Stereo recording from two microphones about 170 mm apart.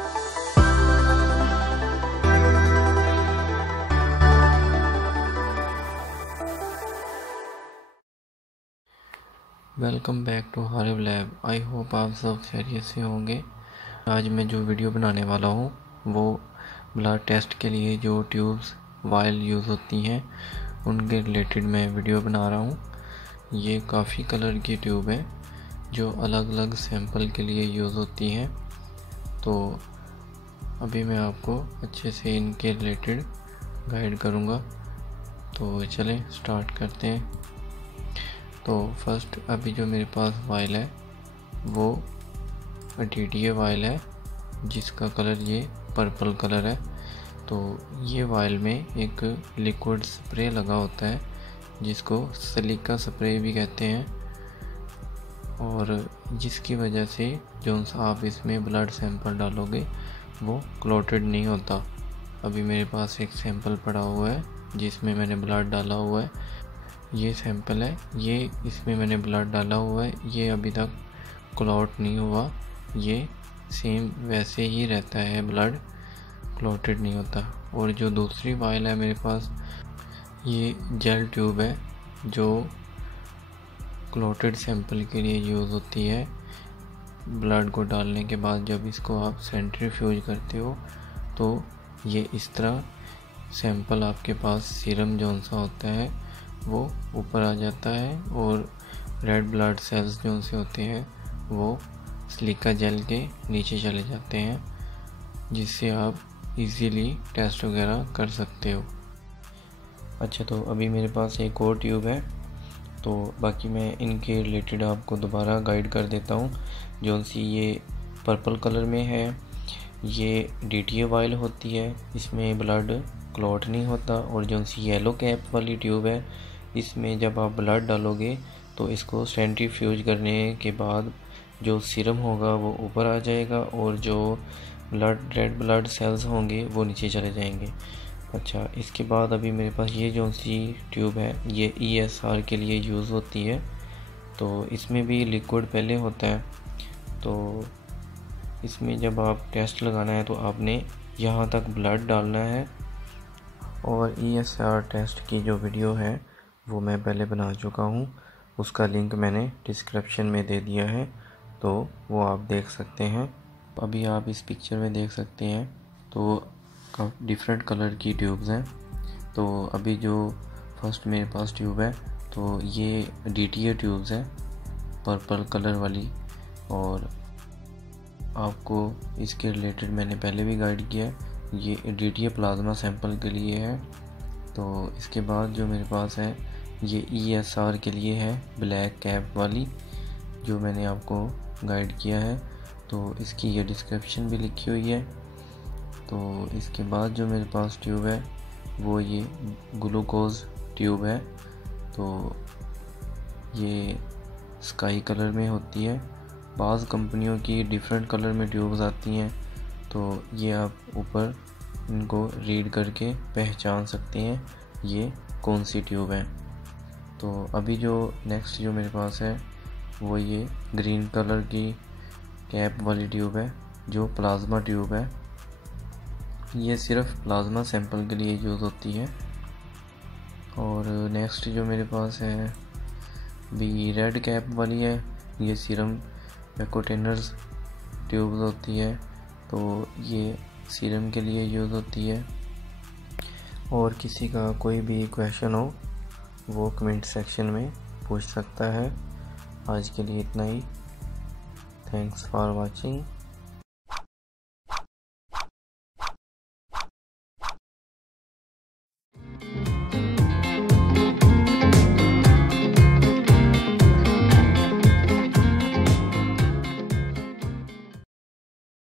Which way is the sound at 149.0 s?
40° left (ahead or behind).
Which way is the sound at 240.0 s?
20° left (ahead or behind).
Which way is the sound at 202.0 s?
20° left (ahead or behind).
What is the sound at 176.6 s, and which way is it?
Speech, centre (ahead or behind).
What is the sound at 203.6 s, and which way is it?
Speech, 25° left (ahead or behind).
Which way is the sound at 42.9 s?
40° left (ahead or behind).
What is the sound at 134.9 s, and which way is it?
Speech, 35° left (ahead or behind).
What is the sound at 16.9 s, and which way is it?
Speech, 40° left (ahead or behind).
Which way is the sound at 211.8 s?
20° left (ahead or behind).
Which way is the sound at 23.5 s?
45° left (ahead or behind).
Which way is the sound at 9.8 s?
45° left (ahead or behind).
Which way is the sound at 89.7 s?
40° left (ahead or behind).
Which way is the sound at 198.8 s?
Centre (ahead or behind).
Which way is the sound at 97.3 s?
45° left (ahead or behind).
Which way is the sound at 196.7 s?
25° left (ahead or behind).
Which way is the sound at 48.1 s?
45° left (ahead or behind).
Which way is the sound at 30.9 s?
40° left (ahead or behind).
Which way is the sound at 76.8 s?
40° left (ahead or behind).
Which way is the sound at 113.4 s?
35° left (ahead or behind).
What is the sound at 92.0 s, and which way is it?
Speech, 45° left (ahead or behind).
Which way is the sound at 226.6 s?
25° left (ahead or behind).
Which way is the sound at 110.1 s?
35° left (ahead or behind).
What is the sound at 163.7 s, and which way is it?
Speech, 25° left (ahead or behind).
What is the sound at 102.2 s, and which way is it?
Speech, 45° left (ahead or behind).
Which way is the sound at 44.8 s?
40° left (ahead or behind).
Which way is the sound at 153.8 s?
15° left (ahead or behind).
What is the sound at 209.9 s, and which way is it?
Speech, 20° left (ahead or behind).